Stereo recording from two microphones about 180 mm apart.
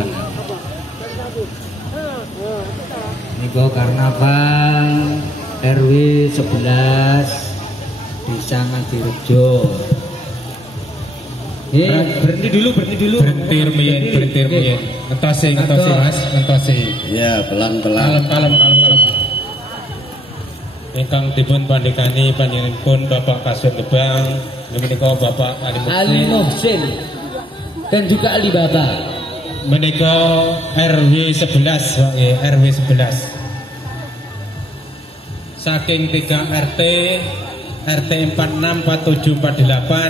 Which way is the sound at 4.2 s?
35° left (ahead or behind).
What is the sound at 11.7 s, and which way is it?
A man's voice, 30° left (ahead or behind).